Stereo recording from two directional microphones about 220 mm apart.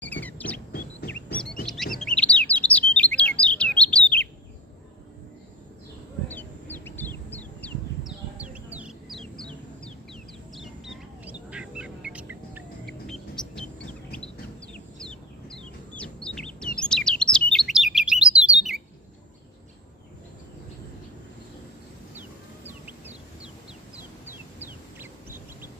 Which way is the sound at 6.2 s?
10° left (ahead or behind).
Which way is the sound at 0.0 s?
5° left (ahead or behind).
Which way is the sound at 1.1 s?
5° left (ahead or behind).